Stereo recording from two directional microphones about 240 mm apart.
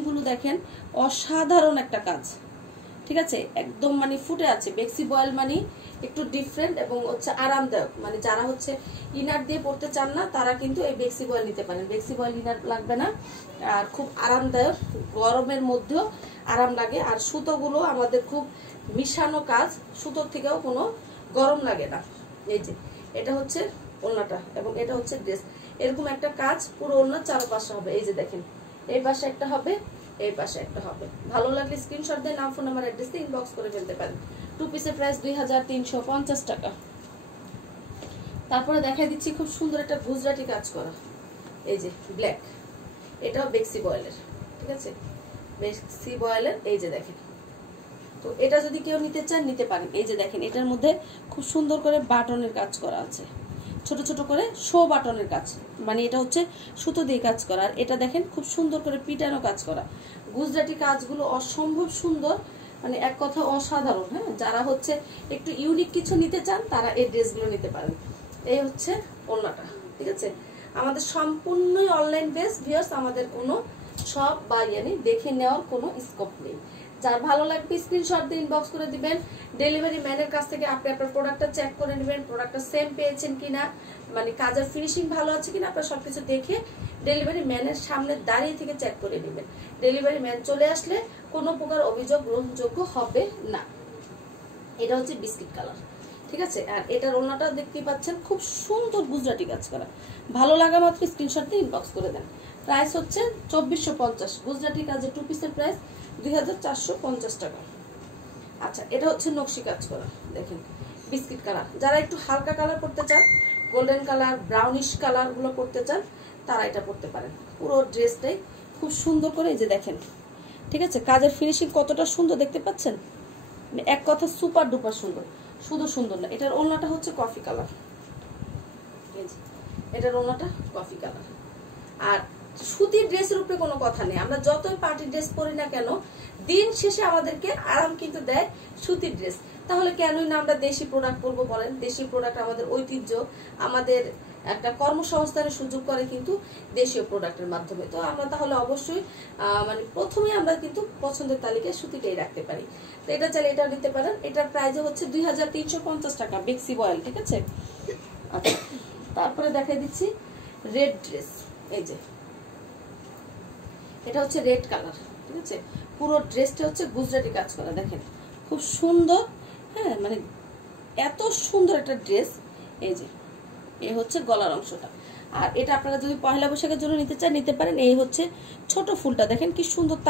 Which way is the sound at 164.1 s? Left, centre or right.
Centre.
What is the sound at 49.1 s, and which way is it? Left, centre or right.
A woman's voice, centre.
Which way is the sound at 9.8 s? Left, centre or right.
Centre.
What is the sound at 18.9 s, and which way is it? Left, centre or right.
A woman's voice, centre.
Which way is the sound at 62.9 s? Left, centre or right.
Centre.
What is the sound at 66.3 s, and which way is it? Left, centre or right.
A woman's voice, centre.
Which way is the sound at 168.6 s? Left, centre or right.
Left.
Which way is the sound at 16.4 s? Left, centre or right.
Centre.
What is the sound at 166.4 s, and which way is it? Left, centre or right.
A woman's voice, centre.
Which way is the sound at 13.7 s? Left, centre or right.
Centre.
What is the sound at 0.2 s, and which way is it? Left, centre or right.
A woman's voice, left.